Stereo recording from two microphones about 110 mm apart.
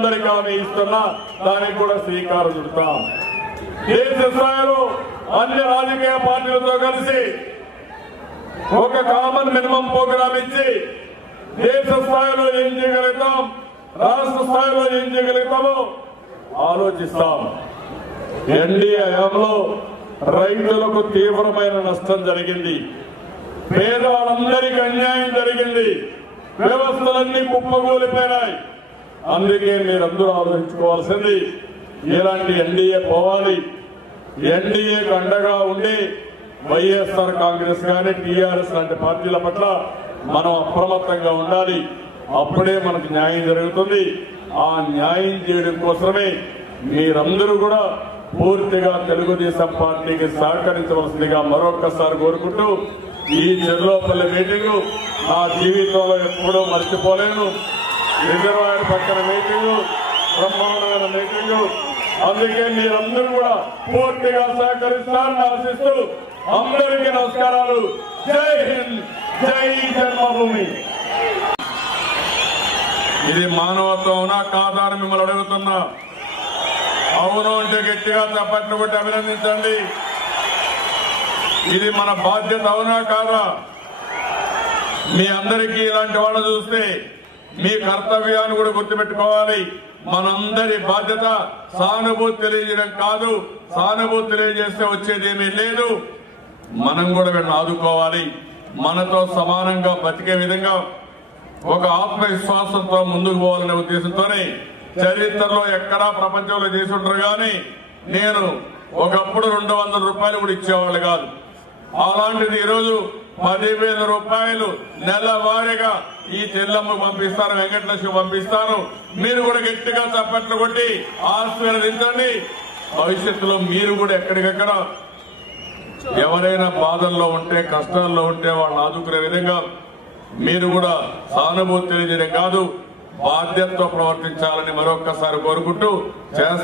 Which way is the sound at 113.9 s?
35° left (ahead or behind).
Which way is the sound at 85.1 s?
35° left (ahead or behind).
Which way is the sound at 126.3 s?
30° left (ahead or behind).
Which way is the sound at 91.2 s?
35° left (ahead or behind).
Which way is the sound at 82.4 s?
35° left (ahead or behind).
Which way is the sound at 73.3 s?
45° left (ahead or behind).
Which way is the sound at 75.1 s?
40° left (ahead or behind).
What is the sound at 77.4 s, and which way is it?
A man's voice, 35° left (ahead or behind).